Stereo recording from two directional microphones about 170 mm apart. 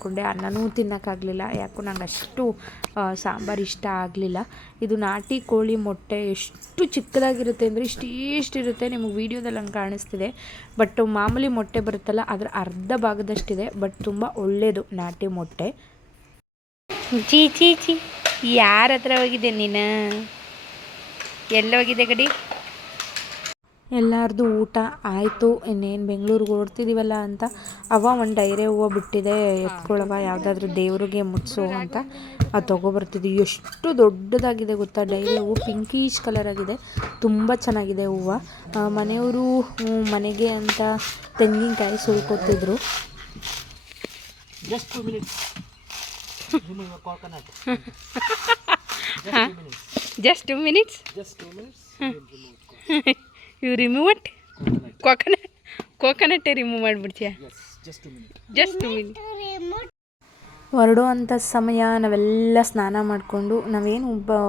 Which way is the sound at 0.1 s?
10° left (ahead or behind).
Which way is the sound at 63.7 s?
15° left (ahead or behind).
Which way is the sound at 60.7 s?
20° left (ahead or behind).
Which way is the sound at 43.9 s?
Centre (ahead or behind).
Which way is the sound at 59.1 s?
45° left (ahead or behind).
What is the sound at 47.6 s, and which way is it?
Speech, 5° left (ahead or behind).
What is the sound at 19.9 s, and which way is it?
A woman's voice, 10° left (ahead or behind).